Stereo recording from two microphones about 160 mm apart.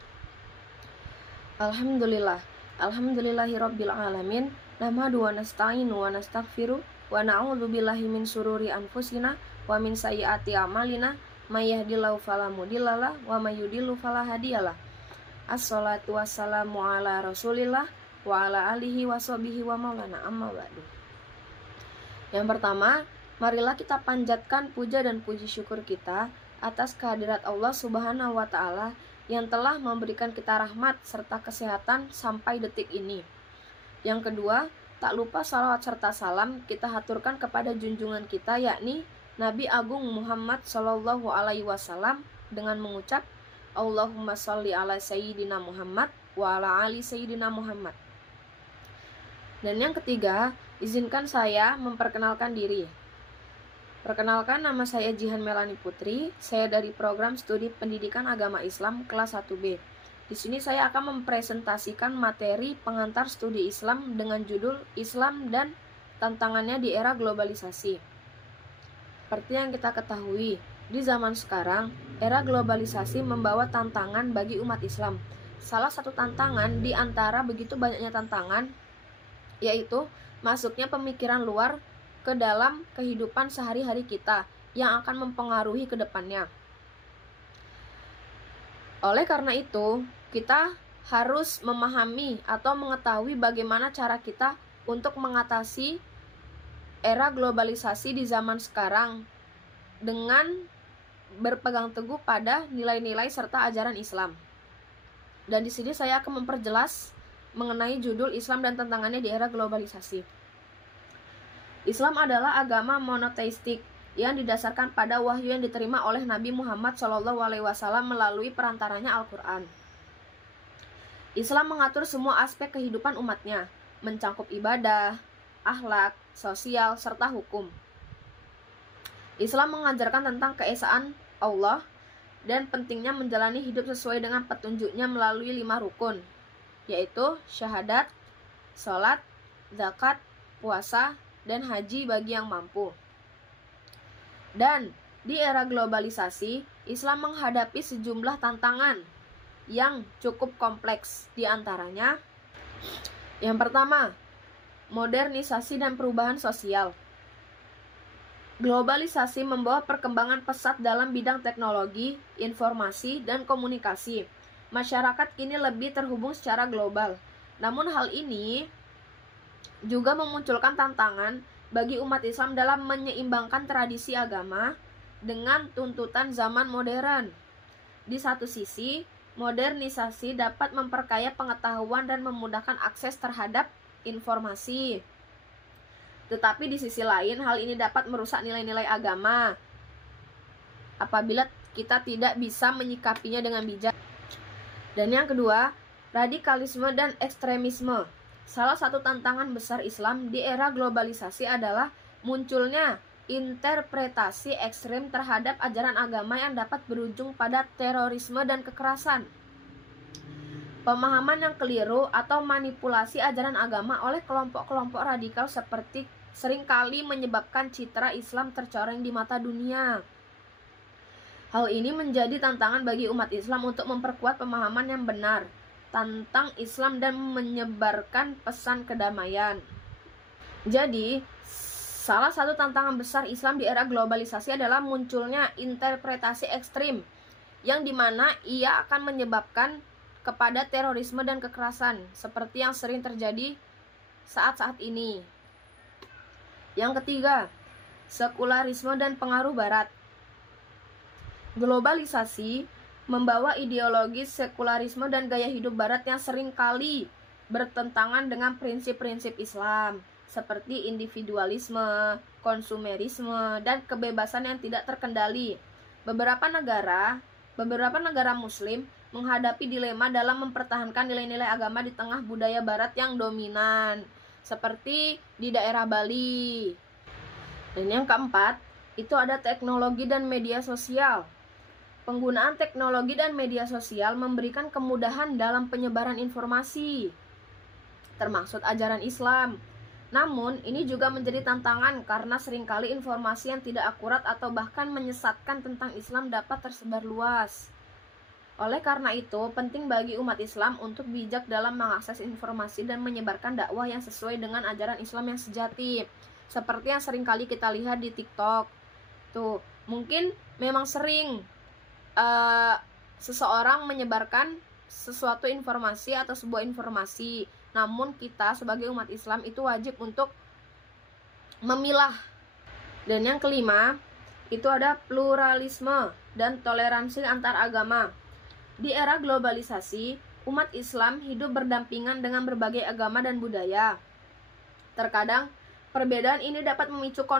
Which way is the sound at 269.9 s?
20° right (ahead or behind).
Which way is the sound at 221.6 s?
20° right (ahead or behind).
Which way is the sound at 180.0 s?
20° right (ahead or behind).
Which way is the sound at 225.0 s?
20° right (ahead or behind).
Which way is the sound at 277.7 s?
20° right (ahead or behind).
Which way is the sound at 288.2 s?
20° right (ahead or behind).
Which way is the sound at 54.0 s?
25° right (ahead or behind).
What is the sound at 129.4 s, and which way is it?
A woman's voice, 20° right (ahead or behind).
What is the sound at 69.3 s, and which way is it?
A woman's voice, 25° right (ahead or behind).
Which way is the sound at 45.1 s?
25° right (ahead or behind).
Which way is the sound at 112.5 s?
20° right (ahead or behind).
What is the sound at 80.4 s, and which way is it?
A woman's voice, 25° right (ahead or behind).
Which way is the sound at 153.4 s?
25° right (ahead or behind).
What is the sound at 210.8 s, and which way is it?
A woman's voice, 20° right (ahead or behind).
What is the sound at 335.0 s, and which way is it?
A woman's voice, 15° right (ahead or behind).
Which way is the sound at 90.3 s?
25° right (ahead or behind).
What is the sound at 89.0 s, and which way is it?
A woman's voice, 25° right (ahead or behind).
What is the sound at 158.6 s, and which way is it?
Speech, 20° right (ahead or behind).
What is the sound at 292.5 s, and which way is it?
A woman's voice, 20° right (ahead or behind).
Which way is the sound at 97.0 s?
25° right (ahead or behind).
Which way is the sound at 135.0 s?
20° right (ahead or behind).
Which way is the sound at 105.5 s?
25° right (ahead or behind).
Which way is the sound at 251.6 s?
20° right (ahead or behind).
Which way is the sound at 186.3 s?
20° right (ahead or behind).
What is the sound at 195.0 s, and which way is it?
Speech, 20° right (ahead or behind).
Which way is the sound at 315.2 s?
20° right (ahead or behind).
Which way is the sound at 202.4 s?
20° right (ahead or behind).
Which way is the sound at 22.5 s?
25° right (ahead or behind).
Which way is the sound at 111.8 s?
20° right (ahead or behind).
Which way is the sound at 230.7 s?
20° right (ahead or behind).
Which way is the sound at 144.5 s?
25° right (ahead or behind).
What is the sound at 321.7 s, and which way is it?
A woman's voice, 25° right (ahead or behind).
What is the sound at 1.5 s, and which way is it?
A woman's voice, 25° right (ahead or behind).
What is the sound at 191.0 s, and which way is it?
Speech, 20° right (ahead or behind).